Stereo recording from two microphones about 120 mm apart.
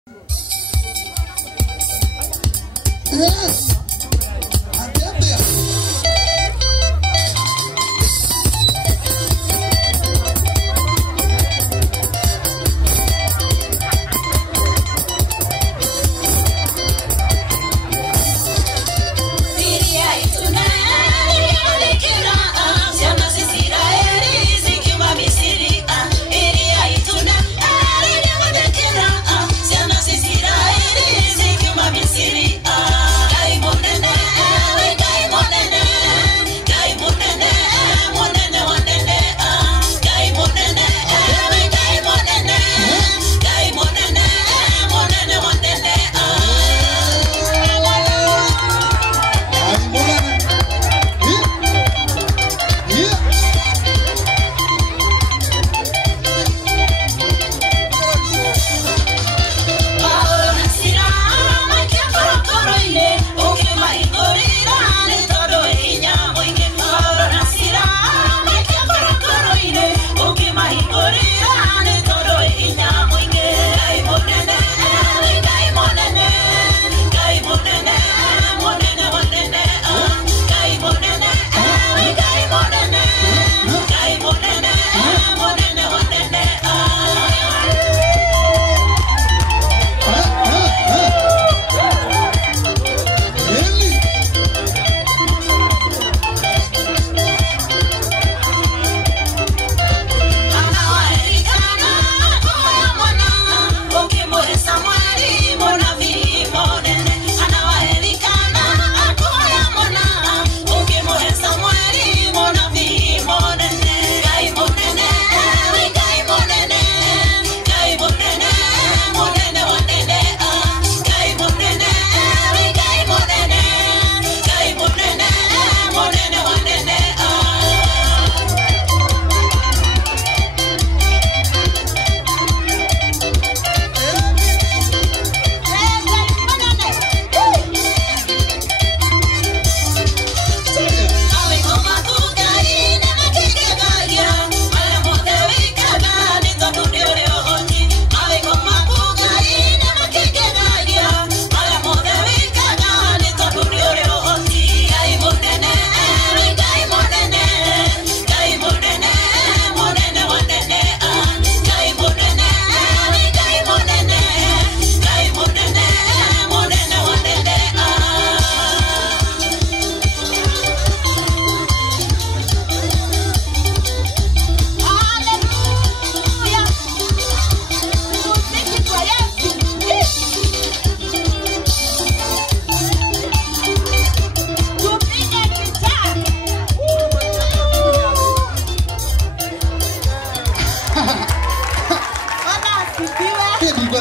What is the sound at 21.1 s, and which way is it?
Music, 5° right (ahead or behind).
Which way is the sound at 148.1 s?
Centre (ahead or behind).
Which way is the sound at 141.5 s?
5° left (ahead or behind).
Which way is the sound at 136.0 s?
5° left (ahead or behind).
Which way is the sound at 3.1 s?
40° right (ahead or behind).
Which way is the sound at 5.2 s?
40° right (ahead or behind).